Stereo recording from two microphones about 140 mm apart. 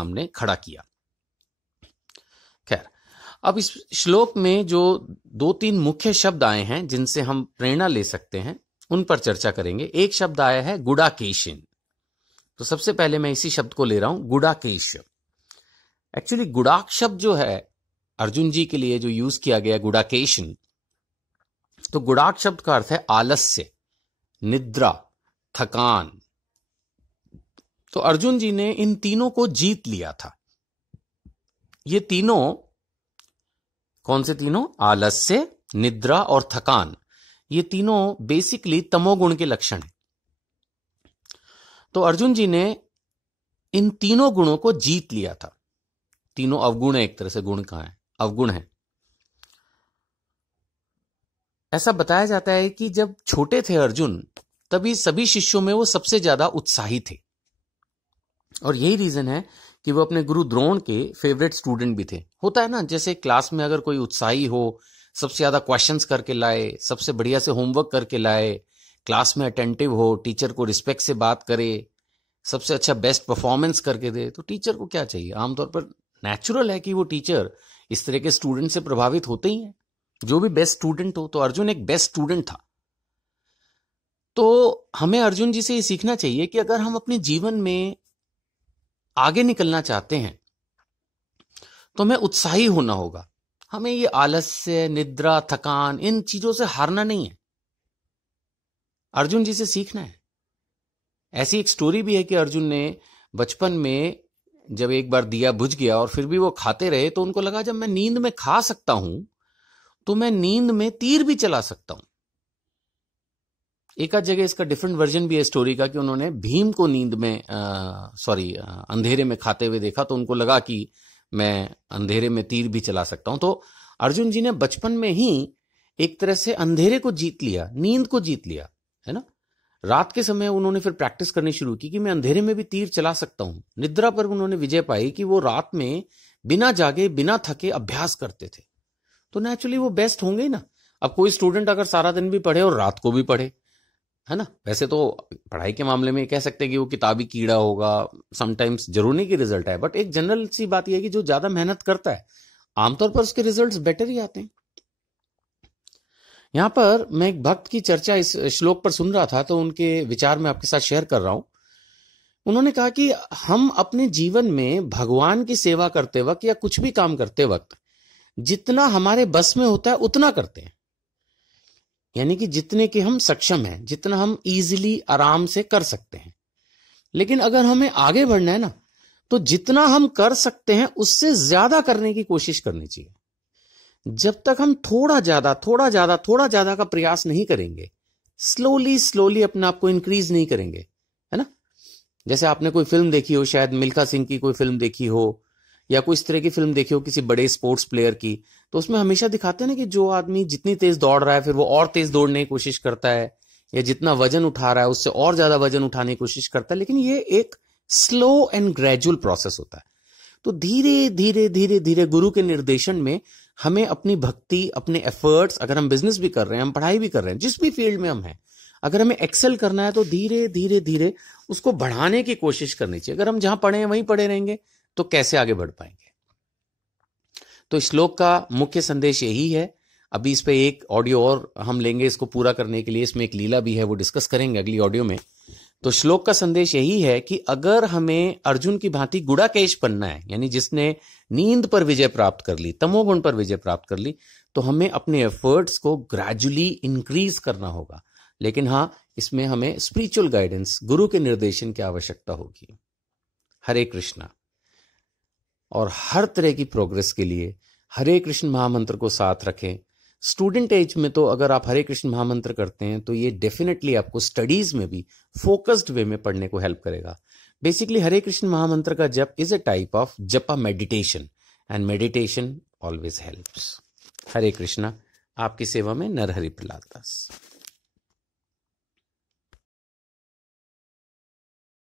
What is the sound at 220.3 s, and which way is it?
Speech, 30° right (ahead or behind).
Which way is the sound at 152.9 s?
30° right (ahead or behind).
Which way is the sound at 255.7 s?
15° right (ahead or behind).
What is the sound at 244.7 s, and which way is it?
Speech, 15° right (ahead or behind).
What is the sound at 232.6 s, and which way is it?
Speech, 25° right (ahead or behind).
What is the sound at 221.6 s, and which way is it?
Speech, 5° right (ahead or behind).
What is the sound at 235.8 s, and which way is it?
Speech, 5° right (ahead or behind).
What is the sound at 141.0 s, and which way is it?
Speech, 10° right (ahead or behind).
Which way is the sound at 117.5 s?
10° right (ahead or behind).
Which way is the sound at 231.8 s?
15° right (ahead or behind).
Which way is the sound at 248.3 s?
5° right (ahead or behind).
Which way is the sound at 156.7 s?
25° right (ahead or behind).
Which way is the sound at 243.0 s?
20° right (ahead or behind).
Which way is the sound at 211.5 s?
20° right (ahead or behind).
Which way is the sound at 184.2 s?
20° right (ahead or behind).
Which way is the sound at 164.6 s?
30° right (ahead or behind).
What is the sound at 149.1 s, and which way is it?
Speech, 15° right (ahead or behind).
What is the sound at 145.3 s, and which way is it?
Speech, 15° left (ahead or behind).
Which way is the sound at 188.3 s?
20° right (ahead or behind).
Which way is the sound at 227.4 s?
5° right (ahead or behind).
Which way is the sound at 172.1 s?
25° right (ahead or behind).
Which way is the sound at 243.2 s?
Centre (ahead or behind).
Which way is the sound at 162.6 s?
30° right (ahead or behind).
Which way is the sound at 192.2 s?
25° right (ahead or behind).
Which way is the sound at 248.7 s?
20° right (ahead or behind).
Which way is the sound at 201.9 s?
10° right (ahead or behind).